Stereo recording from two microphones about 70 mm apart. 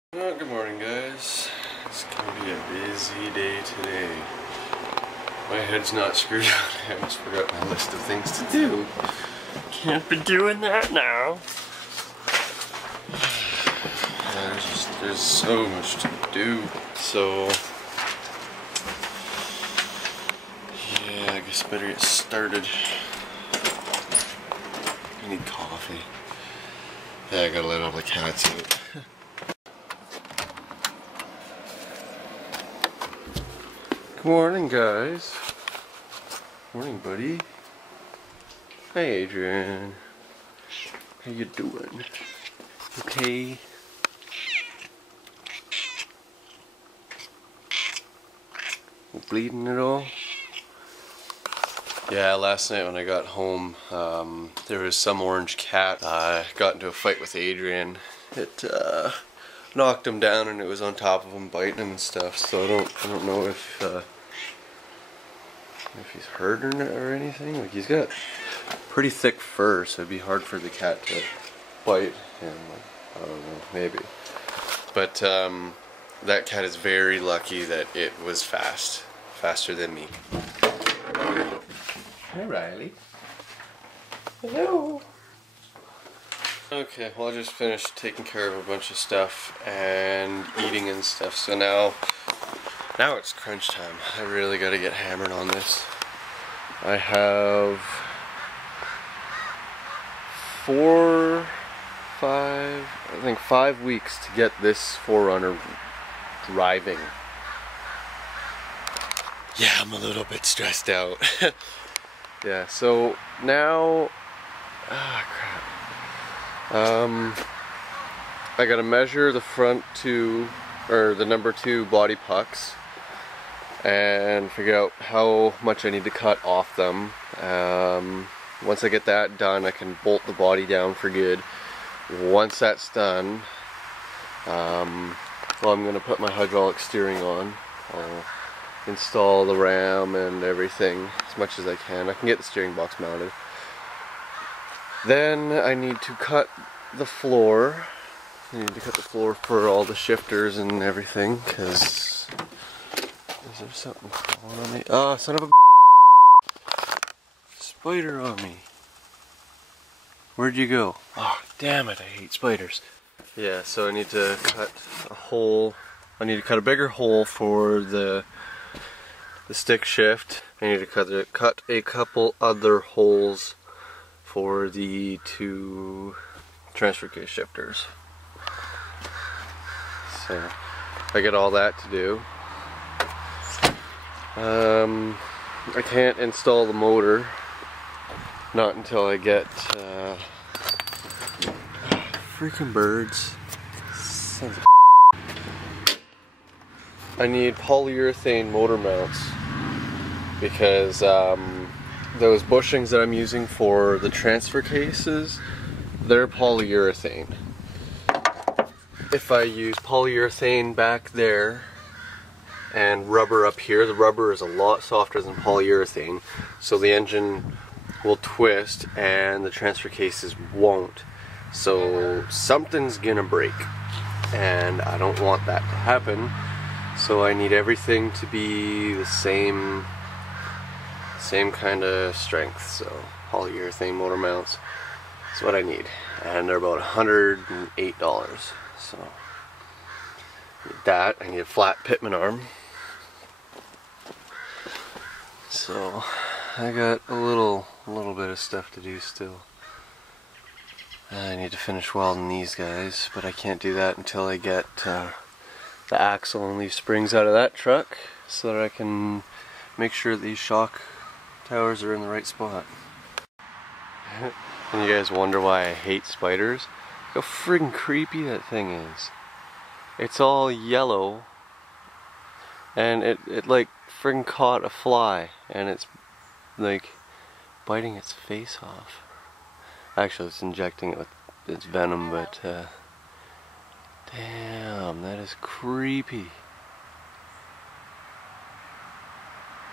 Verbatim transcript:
Well, good morning, guys. It's gonna be a busy day today. My head's not screwed on. I almost forgot my list of things to do. Can't be doing that now. There's just there's so much to do. So yeah, I guess I better get started. I need coffee. Yeah, I gotta let all the cats out. Good morning, guys. Morning, buddy. Hi, Adrian. How you doing? Okay. You bleeding at all? Yeah, last night when I got home, um, there was some orange cat. I uh, got into a fight with Adrian. It uh, knocked him down, and it was on top of him, biting him and stuff. So I don't, I don't know if uh, if he's hurt or, or anything. Like, he's got pretty thick fur, so it'd be hard for the cat to bite him. I don't know, maybe. But um, that cat is very lucky that it was fast, faster than me. Hi, Riley. Hello. Okay, well, I just finished taking care of a bunch of stuff and eating and stuff, so now now it's crunch time. I really gotta get hammered on this. I have four, five, I think five weeks to get this four runner driving. Yeah, I'm a little bit stressed out. Yeah, so now, ah, crap. Um, I gotta measure the front two, or the number two body pucks, and figure out how much I need to cut off them. Um, once I get that done, I can bolt the body down for good. Once that's done, um, well, I'm gonna put my hydraulic steering on. I'll install the ram and everything as much as I can. I can get the steering box mounted. Then I need to cut the floor. I need to cut the floor for all the shifters and everything, because is there something falling on me? Ah, oh, son of a spider on me. Where'd you go? Oh, damn it, I hate spiders. Yeah, so I need to cut a hole. I need to cut a bigger hole for the the stick shift. I need to cut a, cut a couple other holes for the two transfer case shifters. So I got all that to do. Um, I can't install the motor not until I get uh, freaking birds. Sons of I need polyurethane motor mounts, because um, those bushings that I'm using for the transfer cases, they're polyurethane. If I use polyurethane back there and rubber up here, the rubber is a lot softer than polyurethane, so the engine will twist and the transfer cases won't. So something's gonna break, and I don't want that to happen. So I need everything to be the same same kind of strength. So polyurethane motor mounts is what I need, and they're about one hundred eight dollars. So I need that. I need a flat pitman arm. So I got a little a little bit of stuff to do still. I need to finish welding these guys, but I can't do that until I get uh, the axle and leaf springs out of that truck, so that I can make sure these shock towers are in the right spot. And you guys wonder why I hate spiders? Look how friggin' creepy that thing is. It's all yellow, and it, it like friggin' caught a fly, and it's like biting its face off. Actually, it's injecting it with its venom, but uh, damn, that is creepy.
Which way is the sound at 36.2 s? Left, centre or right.
Centre.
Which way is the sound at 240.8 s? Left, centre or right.
Centre.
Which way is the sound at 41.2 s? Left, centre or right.
Centre.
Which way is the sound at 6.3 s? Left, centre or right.
Centre.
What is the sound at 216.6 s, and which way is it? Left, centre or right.
Speech, centre.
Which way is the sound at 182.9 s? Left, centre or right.
Centre.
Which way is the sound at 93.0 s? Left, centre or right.
Centre.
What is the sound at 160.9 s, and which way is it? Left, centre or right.
Speech, centre.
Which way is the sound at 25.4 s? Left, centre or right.
Centre.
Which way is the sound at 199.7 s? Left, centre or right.
Centre.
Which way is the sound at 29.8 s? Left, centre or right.
Centre.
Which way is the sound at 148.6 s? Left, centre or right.
Centre.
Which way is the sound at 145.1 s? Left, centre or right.
Centre.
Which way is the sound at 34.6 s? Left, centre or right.
Centre.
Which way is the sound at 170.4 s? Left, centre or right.
Centre.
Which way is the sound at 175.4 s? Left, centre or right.
Centre.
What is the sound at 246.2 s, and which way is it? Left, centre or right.
Speech, centre.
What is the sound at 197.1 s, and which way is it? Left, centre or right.
Speech, right.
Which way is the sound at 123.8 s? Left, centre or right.
Centre.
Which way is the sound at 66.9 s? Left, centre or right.
Centre.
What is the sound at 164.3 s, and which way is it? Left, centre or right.
Speech, left.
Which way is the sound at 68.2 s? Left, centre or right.
Centre.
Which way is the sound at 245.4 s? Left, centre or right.
Centre.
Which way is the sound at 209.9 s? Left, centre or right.
Centre.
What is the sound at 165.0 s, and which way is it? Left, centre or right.
Speech, left.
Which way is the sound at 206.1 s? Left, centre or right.
Centre.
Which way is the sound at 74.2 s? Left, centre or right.
Centre.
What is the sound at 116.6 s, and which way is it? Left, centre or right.
Speech, centre.